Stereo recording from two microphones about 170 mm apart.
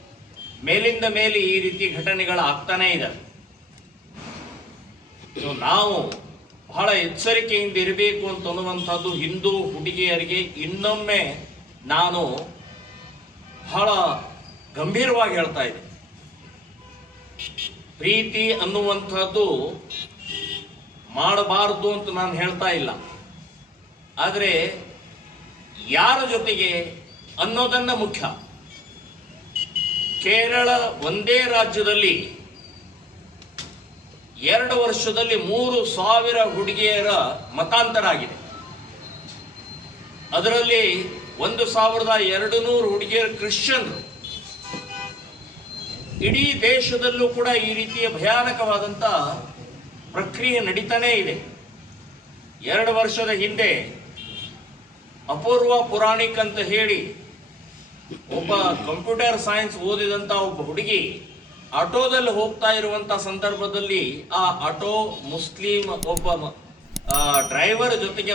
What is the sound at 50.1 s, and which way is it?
A man's voice, 5° right (ahead or behind).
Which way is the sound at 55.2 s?
5° right (ahead or behind).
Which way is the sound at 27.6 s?
5° right (ahead or behind).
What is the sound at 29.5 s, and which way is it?
Vehicle, 60° right (ahead or behind).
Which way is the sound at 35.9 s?
5° right (ahead or behind).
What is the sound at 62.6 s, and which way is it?
A man's voice, 5° right (ahead or behind).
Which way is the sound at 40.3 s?
5° right (ahead or behind).